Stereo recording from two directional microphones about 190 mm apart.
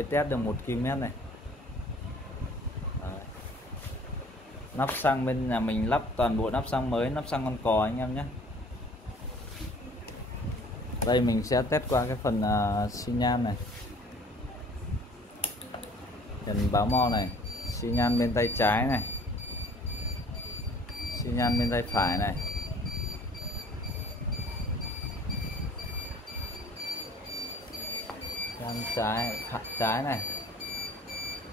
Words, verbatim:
test được một ki lô mét này. Đấy. Nắp xăng bên nhà mình lắp toàn bộ nắp xăng mới, nắp xăng con cò anh em nhé. Đây mình sẽ test qua cái phần uh, xi nhan này, đèn báo mo này, xi nhan bên tay trái này, xi nhan bên tay phải này. Nhan trái, trái này,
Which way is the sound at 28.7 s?
15° left (ahead or behind).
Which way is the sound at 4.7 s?
10° left (ahead or behind).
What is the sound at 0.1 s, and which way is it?
Speech, 15° left (ahead or behind).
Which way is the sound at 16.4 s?
15° left (ahead or behind).